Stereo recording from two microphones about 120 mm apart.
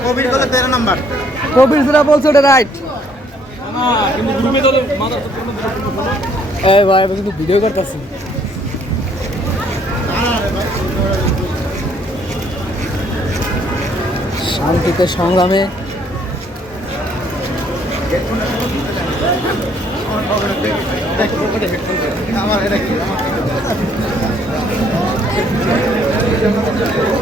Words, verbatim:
কবির গলে তেরো নাম্বার কবির যেটা বলছে ওটা রাইট না কিন্তু গ্রুপে তো মাথা এই ভাই আমি কিন্তু ভিডিও করতেছি শান্তিতে সংগ্রামে আমার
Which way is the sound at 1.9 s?
10° left (ahead or behind).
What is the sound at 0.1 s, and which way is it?
Speech, 25° left (ahead or behind).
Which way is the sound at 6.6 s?
45° left (ahead or behind).